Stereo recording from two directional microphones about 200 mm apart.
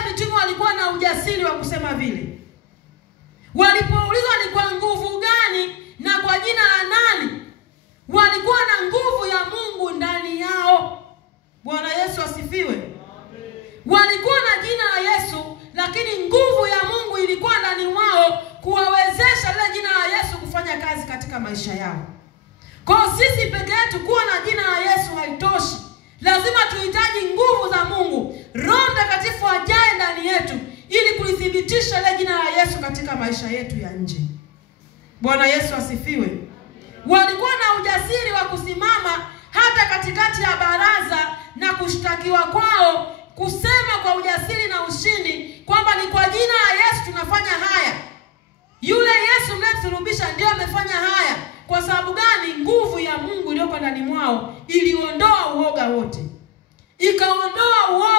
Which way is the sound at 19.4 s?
55° left (ahead or behind).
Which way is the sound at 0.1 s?
50° left (ahead or behind).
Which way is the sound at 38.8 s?
50° left (ahead or behind).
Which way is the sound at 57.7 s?
50° left (ahead or behind).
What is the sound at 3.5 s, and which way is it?
Speech, 50° left (ahead or behind).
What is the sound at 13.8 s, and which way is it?
Speech, 55° left (ahead or behind).